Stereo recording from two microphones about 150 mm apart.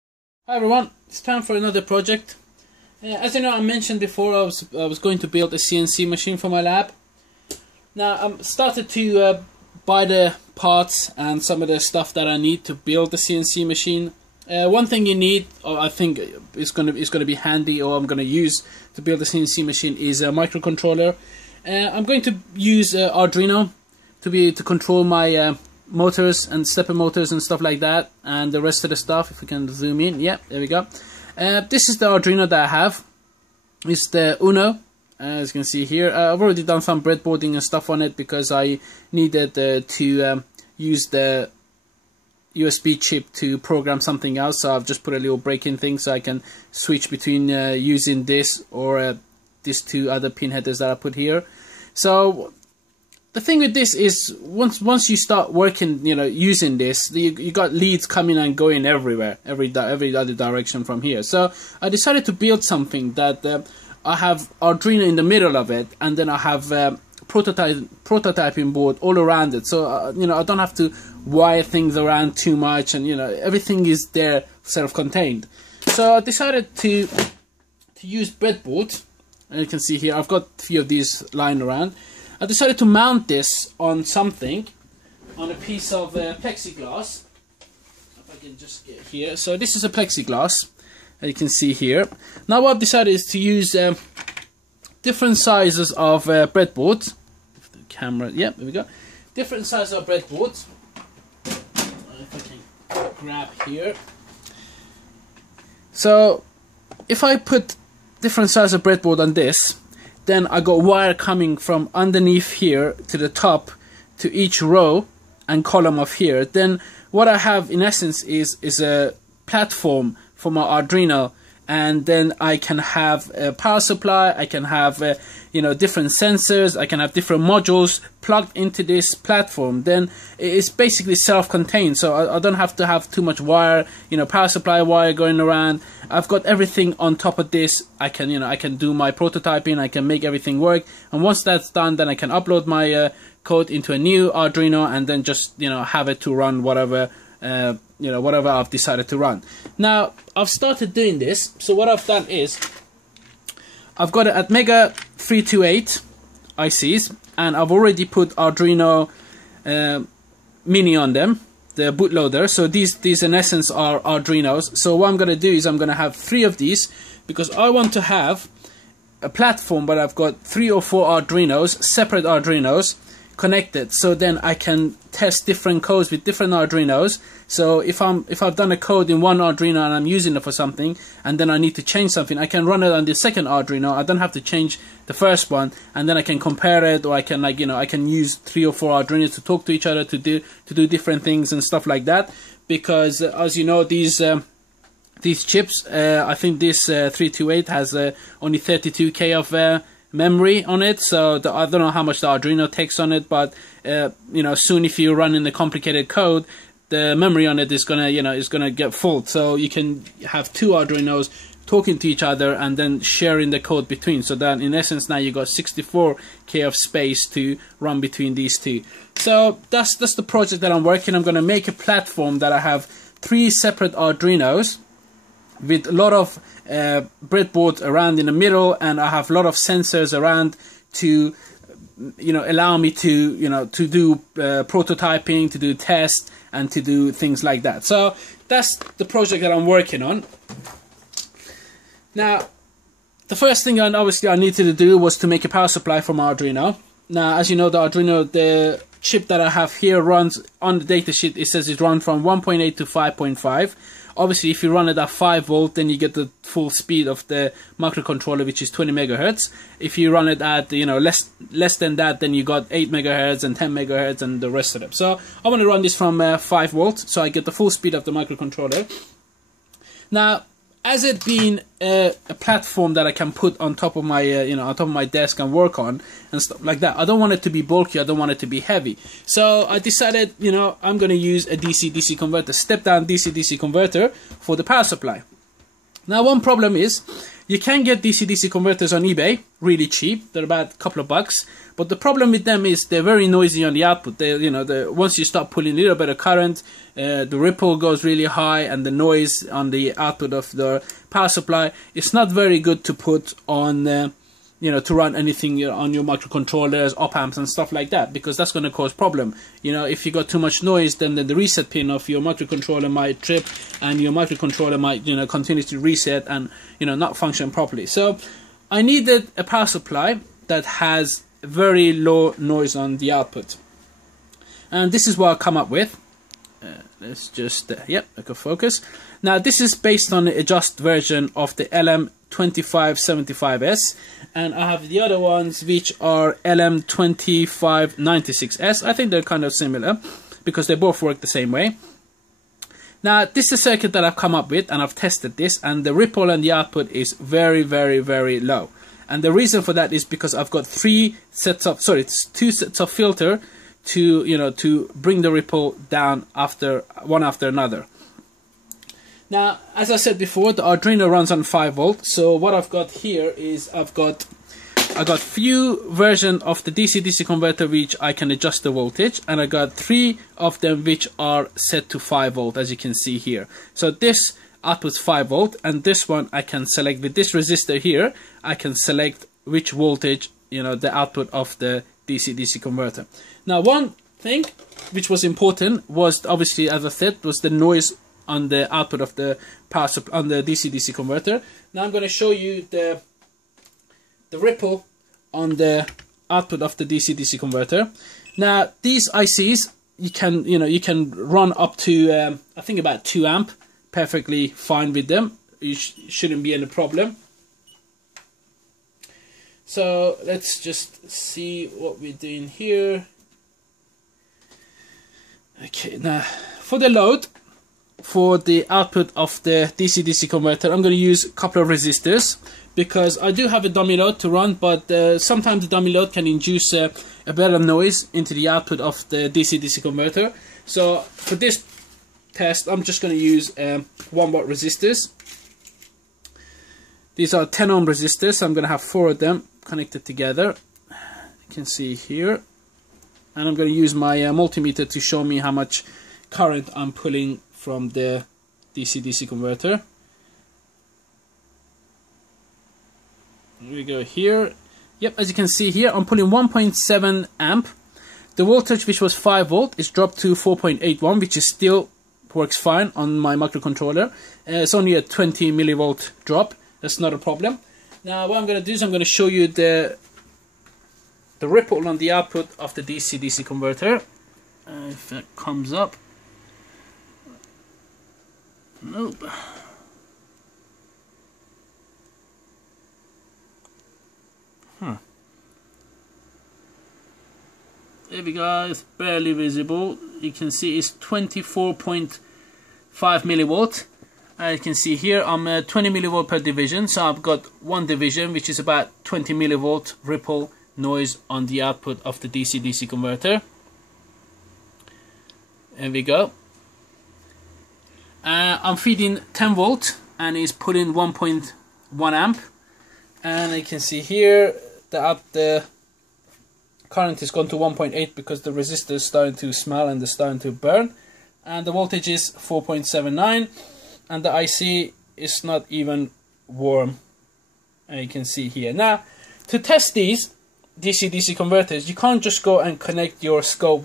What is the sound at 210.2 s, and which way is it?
Speech, 65° right (ahead or behind).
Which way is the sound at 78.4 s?
60° right (ahead or behind).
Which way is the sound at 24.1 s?
15° right (ahead or behind).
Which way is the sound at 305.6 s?
40° right (ahead or behind).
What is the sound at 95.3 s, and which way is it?
Speech, 30° right (ahead or behind).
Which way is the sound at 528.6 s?
15° right (ahead or behind).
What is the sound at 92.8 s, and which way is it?
Speech, 45° right (ahead or behind).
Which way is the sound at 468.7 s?
45° right (ahead or behind).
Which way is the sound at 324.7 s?
30° right (ahead or behind).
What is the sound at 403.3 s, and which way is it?
Speech, 25° right (ahead or behind).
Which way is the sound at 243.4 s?
25° right (ahead or behind).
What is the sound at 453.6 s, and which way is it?
Speech, 45° right (ahead or behind).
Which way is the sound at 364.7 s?
10° right (ahead or behind).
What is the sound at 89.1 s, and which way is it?
Speech, 45° right (ahead or behind).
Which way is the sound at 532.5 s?
15° right (ahead or behind).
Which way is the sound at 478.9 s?
5° right (ahead or behind).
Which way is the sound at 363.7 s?
70° right (ahead or behind).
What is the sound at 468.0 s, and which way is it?
Speech, 70° right (ahead or behind).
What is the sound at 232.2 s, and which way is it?
Speech, 15° right (ahead or behind).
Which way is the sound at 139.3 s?
15° right (ahead or behind).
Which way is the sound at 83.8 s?
55° right (ahead or behind).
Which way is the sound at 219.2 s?
60° right (ahead or behind).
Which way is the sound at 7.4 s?
70° right (ahead or behind).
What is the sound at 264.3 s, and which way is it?
Speech, 30° right (ahead or behind).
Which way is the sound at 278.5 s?
20° right (ahead or behind).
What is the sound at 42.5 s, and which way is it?
Speech, 20° right (ahead or behind).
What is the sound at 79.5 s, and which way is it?
Speech, 20° right (ahead or behind).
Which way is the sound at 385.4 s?
30° right (ahead or behind).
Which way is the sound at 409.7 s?
70° right (ahead or behind).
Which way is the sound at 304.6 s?
20° right (ahead or behind).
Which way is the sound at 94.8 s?
55° right (ahead or behind).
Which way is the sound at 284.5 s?
15° right (ahead or behind).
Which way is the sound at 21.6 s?
55° right (ahead or behind).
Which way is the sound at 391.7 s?
90° right.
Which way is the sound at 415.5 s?
55° right (ahead or behind).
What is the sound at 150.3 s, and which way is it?
Speech, 70° right (ahead or behind).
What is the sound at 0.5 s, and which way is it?
Speech, 35° right (ahead or behind).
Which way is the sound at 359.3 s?
65° right (ahead or behind).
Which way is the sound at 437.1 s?
25° right (ahead or behind).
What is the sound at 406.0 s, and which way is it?
Speech, 60° right (ahead or behind).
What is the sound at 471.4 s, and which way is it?
Speech, 15° right (ahead or behind).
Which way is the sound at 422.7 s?
55° right (ahead or behind).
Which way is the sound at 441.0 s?
15° right (ahead or behind).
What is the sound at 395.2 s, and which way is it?
Speech, 55° right (ahead or behind).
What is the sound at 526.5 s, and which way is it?
Speech, 30° right (ahead or behind).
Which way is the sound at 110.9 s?
5° right (ahead or behind).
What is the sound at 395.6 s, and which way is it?
Speech, 35° right (ahead or behind).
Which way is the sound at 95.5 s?
15° right (ahead or behind).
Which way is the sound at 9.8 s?
30° right (ahead or behind).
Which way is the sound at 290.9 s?
10° right (ahead or behind).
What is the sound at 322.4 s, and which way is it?
Speech, 25° right (ahead or behind).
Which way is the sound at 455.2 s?
20° right (ahead or behind).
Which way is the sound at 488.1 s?
15° right (ahead or behind).